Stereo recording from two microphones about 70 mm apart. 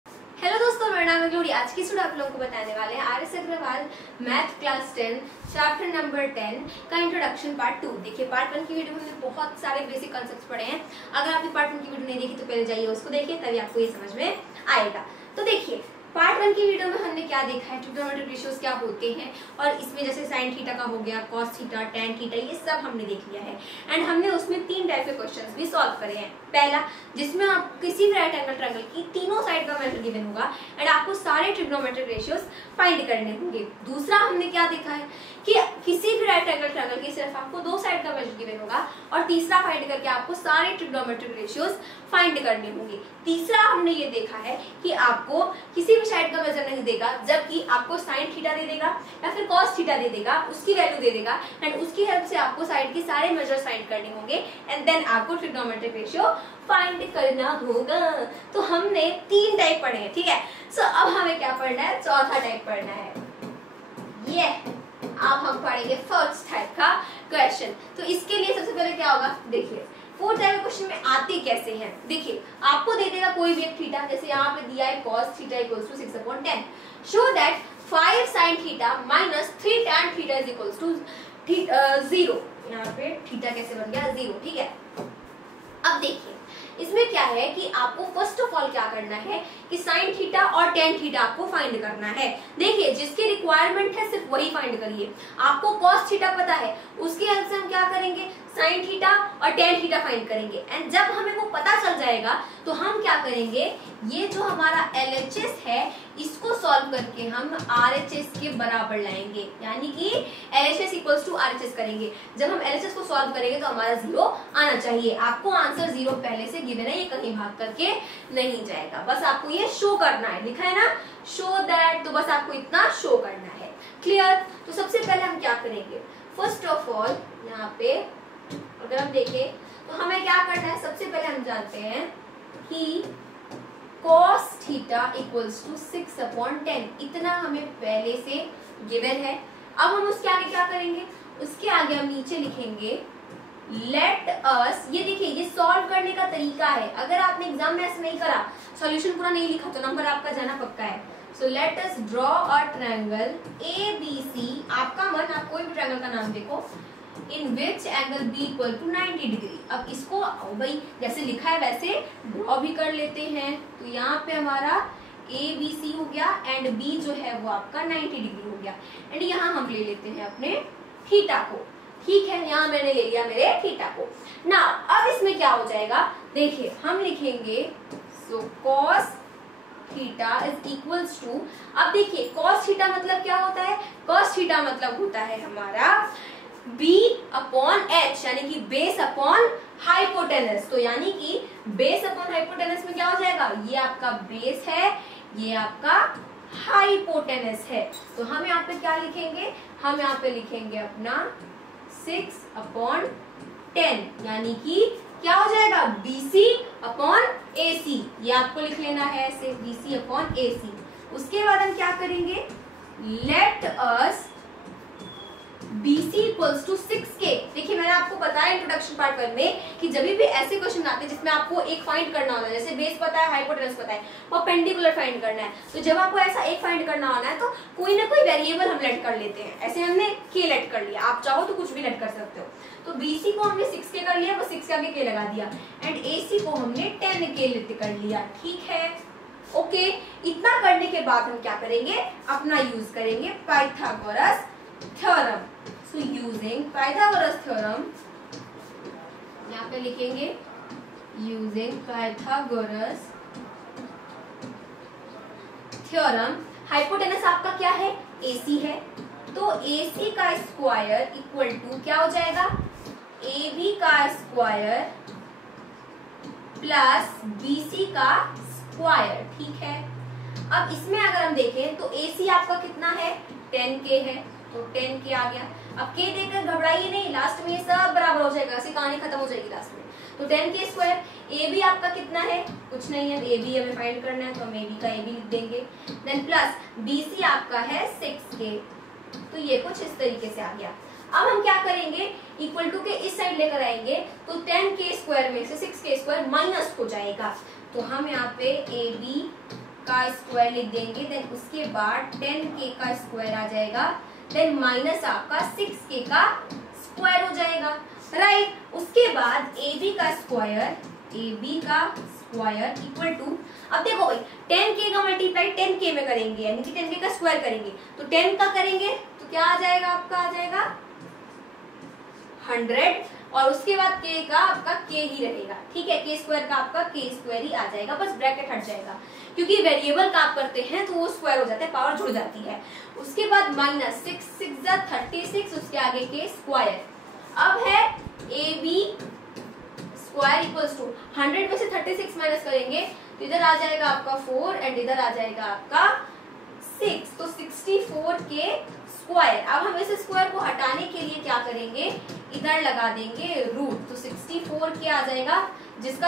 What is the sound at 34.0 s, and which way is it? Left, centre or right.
A woman's voice, centre.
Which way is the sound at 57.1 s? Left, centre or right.
Centre.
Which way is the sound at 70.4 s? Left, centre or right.
Centre.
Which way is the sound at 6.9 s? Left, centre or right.
Centre.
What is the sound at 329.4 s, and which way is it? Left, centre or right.
A woman's voice, centre.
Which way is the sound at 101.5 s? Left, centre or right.
Centre.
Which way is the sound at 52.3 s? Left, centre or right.
Centre.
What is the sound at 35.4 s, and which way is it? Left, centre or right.
A woman's voice, centre.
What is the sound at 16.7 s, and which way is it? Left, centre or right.
A woman's voice, centre.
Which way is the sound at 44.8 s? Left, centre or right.
Centre.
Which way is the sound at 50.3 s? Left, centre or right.
Right.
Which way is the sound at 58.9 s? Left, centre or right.
Centre.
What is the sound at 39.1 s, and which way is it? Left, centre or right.
A woman's voice, right.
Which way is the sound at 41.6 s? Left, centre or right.
Centre.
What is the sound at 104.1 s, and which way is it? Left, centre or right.
A woman's voice, centre.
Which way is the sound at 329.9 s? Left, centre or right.
Centre.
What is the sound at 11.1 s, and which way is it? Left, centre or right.
A woman's voice, centre.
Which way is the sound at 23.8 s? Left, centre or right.
Centre.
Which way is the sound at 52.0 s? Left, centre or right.
Centre.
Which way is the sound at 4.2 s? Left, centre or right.
Centre.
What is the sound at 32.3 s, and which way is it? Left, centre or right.
A woman's voice, right.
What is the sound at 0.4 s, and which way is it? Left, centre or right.
A woman's voice, centre.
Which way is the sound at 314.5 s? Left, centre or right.
Centre.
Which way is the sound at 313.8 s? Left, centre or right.
Centre.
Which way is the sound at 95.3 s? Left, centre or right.
Right.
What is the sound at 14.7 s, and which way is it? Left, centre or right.
A woman's voice, centre.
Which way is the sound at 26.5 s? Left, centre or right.
Centre.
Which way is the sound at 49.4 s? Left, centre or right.
Centre.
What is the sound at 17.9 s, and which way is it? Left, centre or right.
A woman's voice, centre.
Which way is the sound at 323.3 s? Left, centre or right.
Centre.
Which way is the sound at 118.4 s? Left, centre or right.
Right.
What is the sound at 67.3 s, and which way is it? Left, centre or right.
A woman's voice, centre.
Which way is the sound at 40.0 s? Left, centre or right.
Centre.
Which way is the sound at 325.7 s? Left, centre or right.
Centre.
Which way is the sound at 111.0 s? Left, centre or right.
Centre.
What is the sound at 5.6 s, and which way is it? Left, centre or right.
A woman's voice, right.